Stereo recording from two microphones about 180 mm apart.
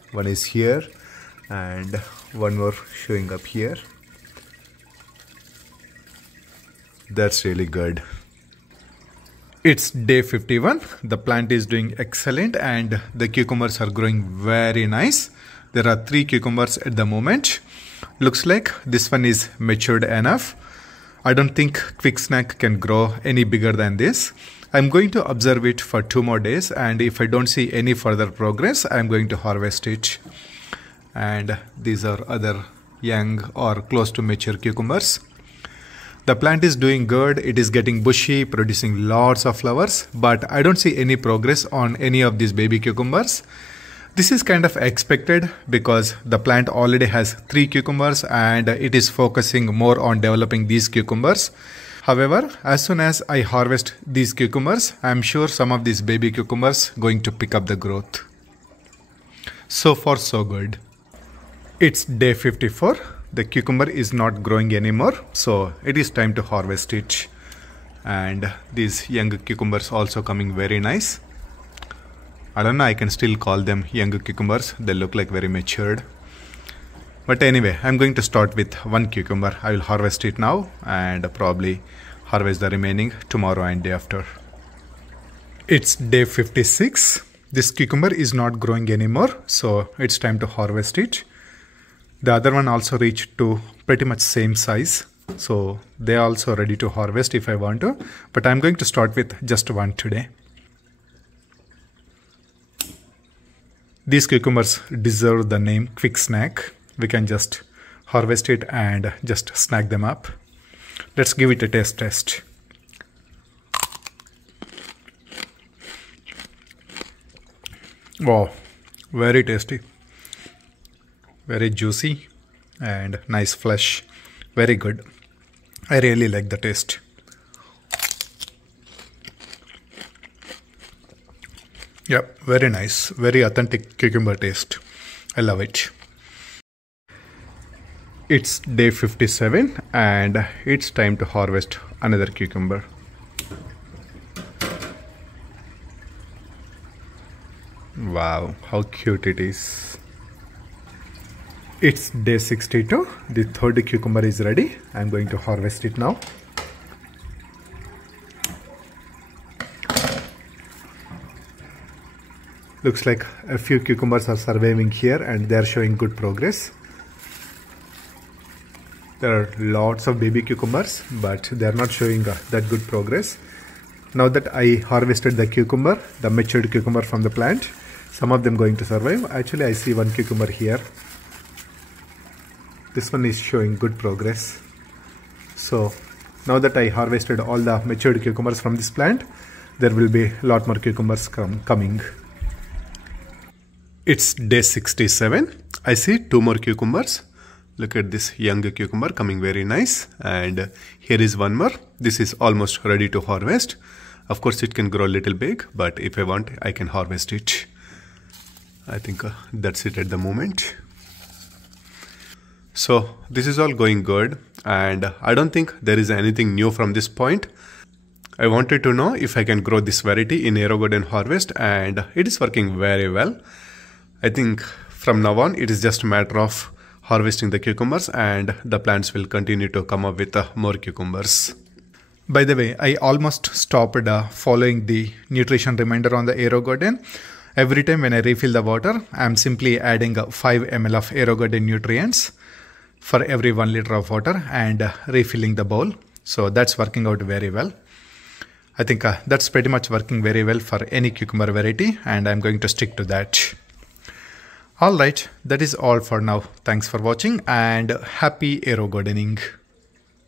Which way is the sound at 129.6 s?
5° right (ahead or behind).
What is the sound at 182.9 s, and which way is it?
Speech, 15° left (ahead or behind).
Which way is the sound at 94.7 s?
Centre (ahead or behind).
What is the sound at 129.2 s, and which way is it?
Biting, 20° right (ahead or behind).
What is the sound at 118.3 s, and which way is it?
Speech, 10° right (ahead or behind).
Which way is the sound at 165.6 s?
15° left (ahead or behind).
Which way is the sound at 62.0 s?
Centre (ahead or behind).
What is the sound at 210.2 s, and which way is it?
Speech, 15° right (ahead or behind).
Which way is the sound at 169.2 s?
10° left (ahead or behind).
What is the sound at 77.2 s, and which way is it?
Speech, centre (ahead or behind).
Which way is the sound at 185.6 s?
15° left (ahead or behind).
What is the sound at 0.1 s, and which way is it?
Speech, 25° left (ahead or behind).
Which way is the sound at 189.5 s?
10° left (ahead or behind).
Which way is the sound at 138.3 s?
Centre (ahead or behind).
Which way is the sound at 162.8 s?
15° left (ahead or behind).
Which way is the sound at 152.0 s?
15° left (ahead or behind).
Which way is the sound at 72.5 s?
Centre (ahead or behind).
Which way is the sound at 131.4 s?
5° right (ahead or behind).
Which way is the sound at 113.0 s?
10° right (ahead or behind).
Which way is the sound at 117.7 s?
Centre (ahead or behind).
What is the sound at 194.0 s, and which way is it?
Speech, centre (ahead or behind).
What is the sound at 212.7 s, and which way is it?
Speech, centre (ahead or behind).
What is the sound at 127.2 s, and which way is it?
Crunch, 20° right (ahead or behind).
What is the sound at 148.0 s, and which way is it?
Speech, 5° right (ahead or behind).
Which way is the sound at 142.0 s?
5° right (ahead or behind).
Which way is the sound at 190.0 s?
10° left (ahead or behind).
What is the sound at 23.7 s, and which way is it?
Speech, centre (ahead or behind).